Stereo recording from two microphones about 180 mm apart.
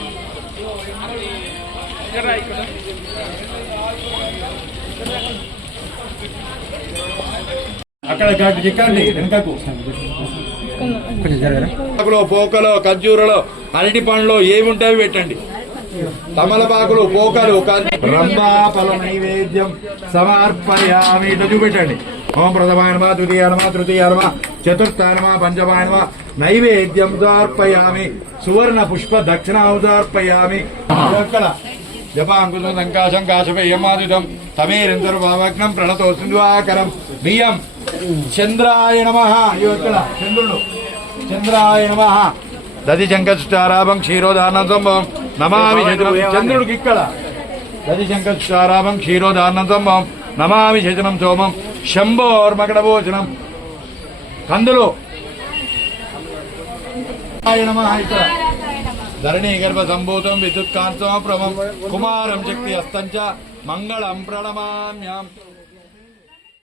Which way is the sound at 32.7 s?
55° right (ahead or behind).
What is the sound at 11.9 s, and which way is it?
A man's voice, 75° right (ahead or behind).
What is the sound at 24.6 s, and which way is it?
Speech, 75° right (ahead or behind).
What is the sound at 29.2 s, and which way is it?
Speech, 65° right (ahead or behind).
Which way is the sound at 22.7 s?
70° right (ahead or behind).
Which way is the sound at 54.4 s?
10° right (ahead or behind).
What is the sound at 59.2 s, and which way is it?
A man's voice, 45° right (ahead or behind).